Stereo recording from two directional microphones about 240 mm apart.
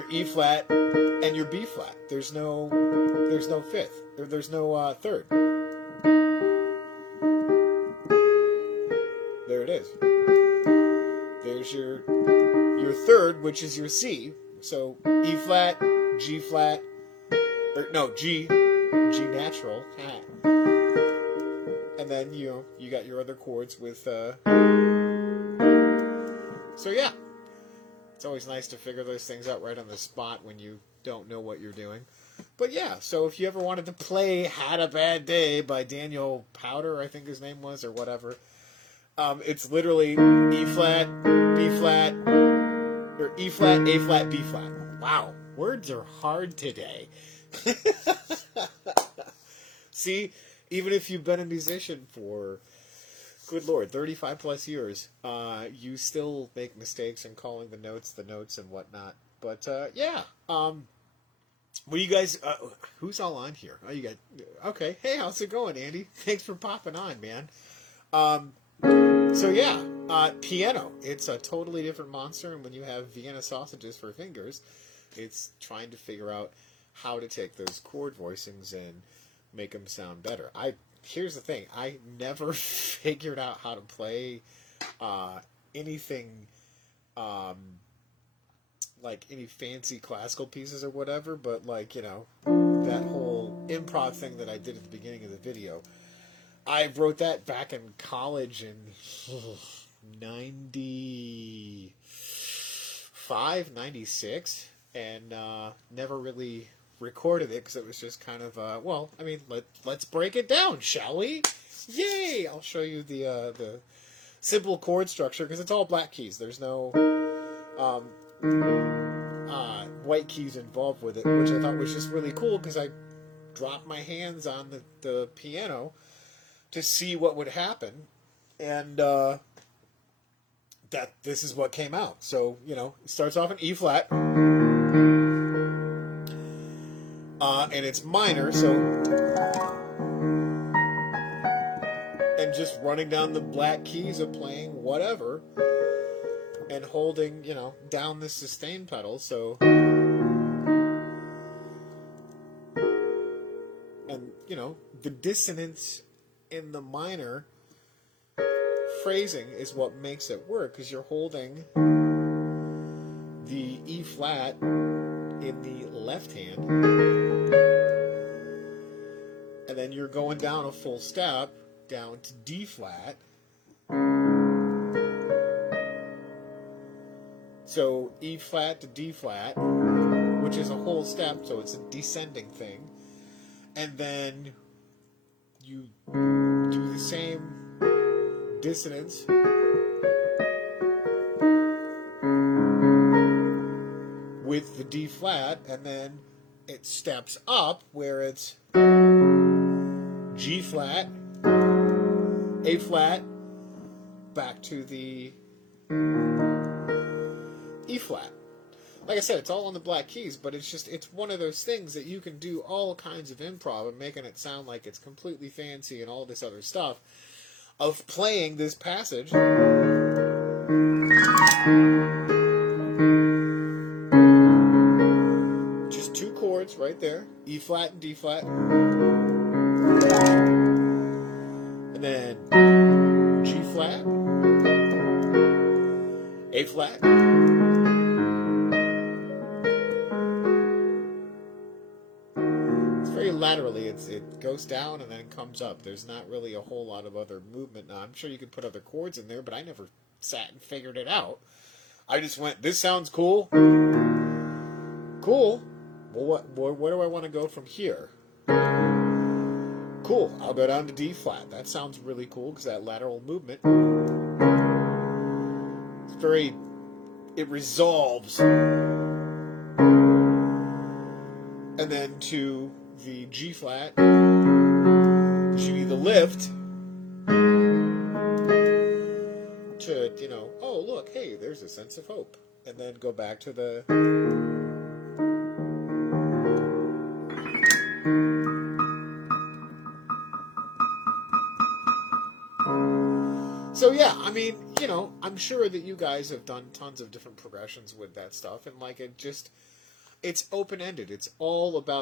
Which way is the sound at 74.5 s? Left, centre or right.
Centre.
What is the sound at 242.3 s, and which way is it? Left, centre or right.
Music, centre.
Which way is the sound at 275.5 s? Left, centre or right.
Centre.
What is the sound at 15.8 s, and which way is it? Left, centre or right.
Music, centre.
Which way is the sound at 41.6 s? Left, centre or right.
Centre.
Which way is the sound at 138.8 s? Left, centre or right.
Centre.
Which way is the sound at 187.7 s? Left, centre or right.
Centre.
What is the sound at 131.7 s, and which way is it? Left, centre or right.
Speech, left.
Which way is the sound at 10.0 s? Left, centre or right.
Centre.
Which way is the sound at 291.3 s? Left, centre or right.
Centre.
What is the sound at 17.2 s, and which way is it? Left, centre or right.
Keyboard, centre.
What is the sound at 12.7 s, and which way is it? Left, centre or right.
Music, centre.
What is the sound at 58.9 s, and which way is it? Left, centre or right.
Speech, left.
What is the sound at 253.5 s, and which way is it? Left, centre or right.
Keyboard, centre.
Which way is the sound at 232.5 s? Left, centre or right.
Centre.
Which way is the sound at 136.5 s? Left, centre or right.
Left.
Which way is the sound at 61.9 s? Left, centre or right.
Centre.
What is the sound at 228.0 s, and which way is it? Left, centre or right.
Speech, centre.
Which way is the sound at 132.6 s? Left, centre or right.
Centre.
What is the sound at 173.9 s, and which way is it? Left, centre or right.
Music, centre.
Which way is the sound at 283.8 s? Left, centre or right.
Centre.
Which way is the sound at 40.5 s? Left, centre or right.
Centre.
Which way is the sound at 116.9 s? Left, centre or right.
Centre.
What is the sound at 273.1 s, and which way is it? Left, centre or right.
Speech, centre.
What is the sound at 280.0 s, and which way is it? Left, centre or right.
Speech, centre.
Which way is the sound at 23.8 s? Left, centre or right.
Centre.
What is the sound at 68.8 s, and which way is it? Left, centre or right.
Keyboard, centre.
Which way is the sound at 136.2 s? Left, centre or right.
Centre.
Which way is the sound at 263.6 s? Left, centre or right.
Centre.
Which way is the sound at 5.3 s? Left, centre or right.
Centre.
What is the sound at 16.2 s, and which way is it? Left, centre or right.
Speech, centre.